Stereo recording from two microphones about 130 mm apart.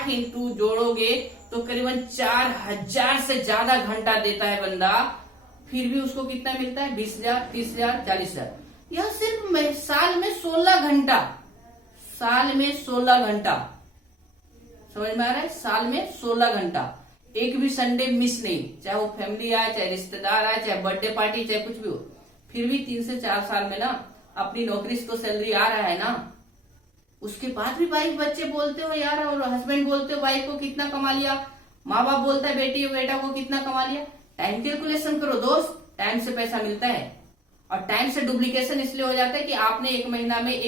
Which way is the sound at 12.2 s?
20° right (ahead or behind).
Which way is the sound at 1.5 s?
15° right (ahead or behind).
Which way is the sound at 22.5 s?
20° right (ahead or behind).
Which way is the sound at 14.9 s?
20° right (ahead or behind).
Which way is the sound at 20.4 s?
20° right (ahead or behind).